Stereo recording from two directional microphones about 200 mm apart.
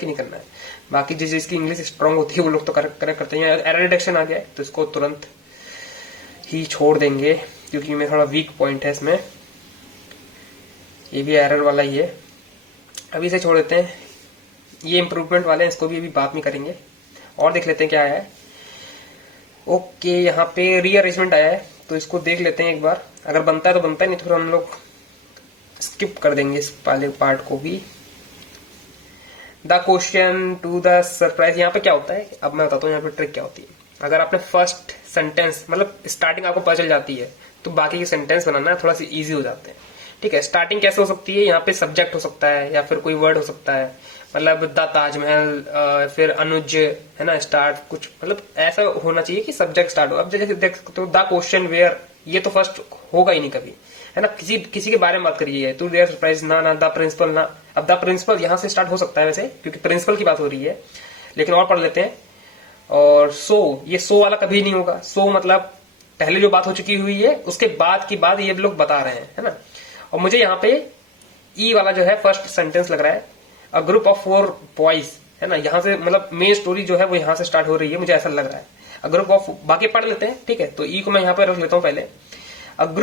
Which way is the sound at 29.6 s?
50° left (ahead or behind).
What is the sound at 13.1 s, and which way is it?
Speech, 50° left (ahead or behind).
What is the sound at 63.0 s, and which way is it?
A man's voice, 50° left (ahead or behind).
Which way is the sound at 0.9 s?
50° left (ahead or behind).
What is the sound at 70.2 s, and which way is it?
A man's voice, 50° left (ahead or behind).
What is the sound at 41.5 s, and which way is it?
Speech, 50° left (ahead or behind).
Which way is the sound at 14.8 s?
50° left (ahead or behind).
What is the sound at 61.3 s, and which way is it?
Speech, 50° left (ahead or behind).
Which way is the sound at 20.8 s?
50° left (ahead or behind).